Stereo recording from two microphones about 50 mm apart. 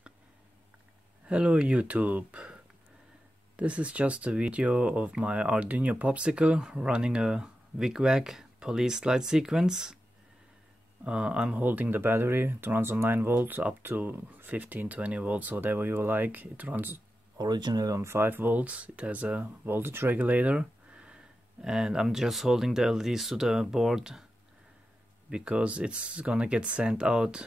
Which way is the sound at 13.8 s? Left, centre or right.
Right.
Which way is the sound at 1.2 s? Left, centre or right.
Right.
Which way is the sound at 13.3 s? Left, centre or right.
Right.